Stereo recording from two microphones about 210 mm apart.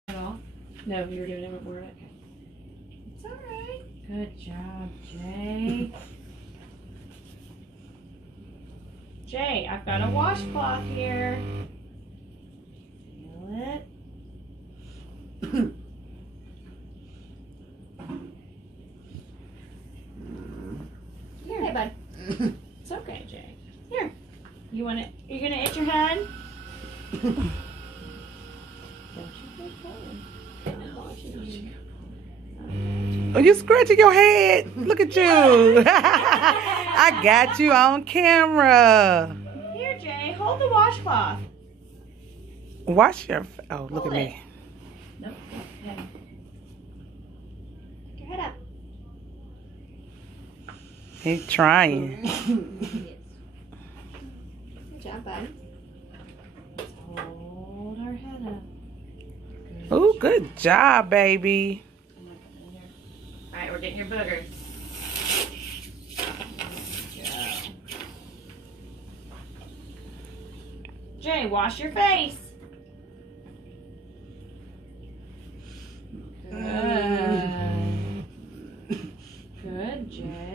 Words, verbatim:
At all? No, you were doing it more. Okay. It's all right. Good job, Jay. Jay, I've got a washcloth here. Feel it. Here, hey, bud. It's okay, Jay. Here. You want it? Are you gonna itch your head? Don't you get cold? Are you scratching your head? Look at you. I got you on camera. Here, Jay. Hold the washcloth. Wash your... Oh, look hold at it. me. Nope. Head. Get your head up. He's trying. Good job, bud. Hold our head up. Oh, good job, baby. All right, we're getting your boogers. Jay, wash your face. Good. Good, Jay.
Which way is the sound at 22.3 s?
20° left (ahead or behind).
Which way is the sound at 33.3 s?
5° left (ahead or behind).